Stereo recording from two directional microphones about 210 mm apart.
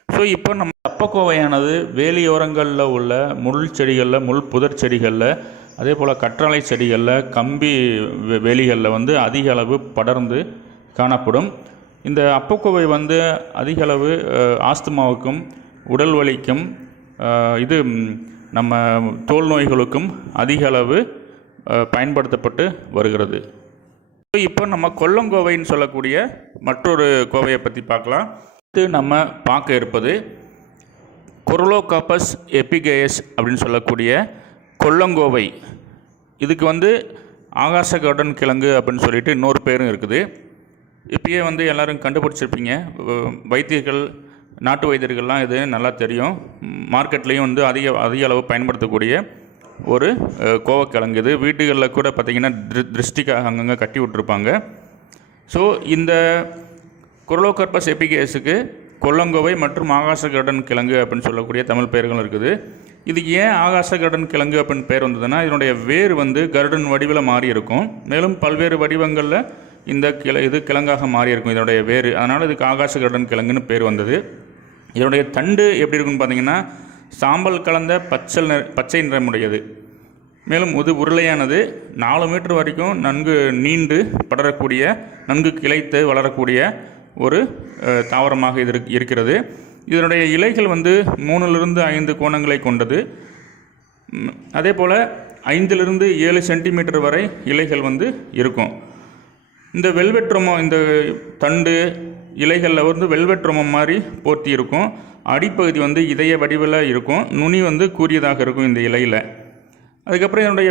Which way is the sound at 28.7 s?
35° right (ahead or behind).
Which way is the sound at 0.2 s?
40° right (ahead or behind).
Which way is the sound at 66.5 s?
50° right (ahead or behind).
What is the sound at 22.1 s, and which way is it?
A man's voice, 40° right (ahead or behind).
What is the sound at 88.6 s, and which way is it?
A man's voice, 45° right (ahead or behind).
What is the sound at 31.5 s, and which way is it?
Speech, 50° right (ahead or behind).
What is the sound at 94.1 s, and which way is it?
A man's voice, 45° right (ahead or behind).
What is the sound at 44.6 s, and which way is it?
Speech, 50° right (ahead or behind).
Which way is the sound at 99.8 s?
50° right (ahead or behind).